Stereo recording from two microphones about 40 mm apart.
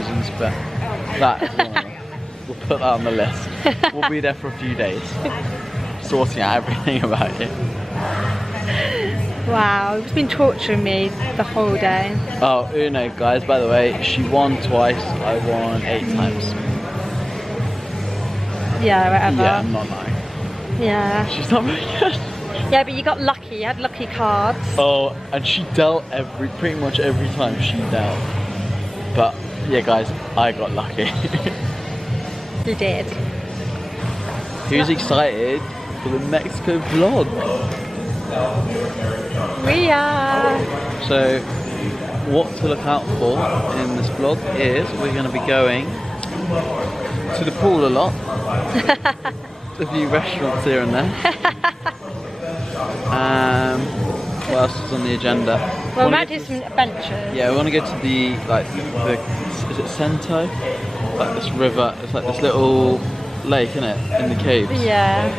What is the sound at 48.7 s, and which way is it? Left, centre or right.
Speech, centre.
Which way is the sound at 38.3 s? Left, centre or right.
Centre.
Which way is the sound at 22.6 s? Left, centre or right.
Centre.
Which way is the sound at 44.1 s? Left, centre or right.
Centre.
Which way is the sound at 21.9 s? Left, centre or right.
Centre.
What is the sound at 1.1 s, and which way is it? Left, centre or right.
Speech, centre.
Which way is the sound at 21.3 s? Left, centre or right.
Centre.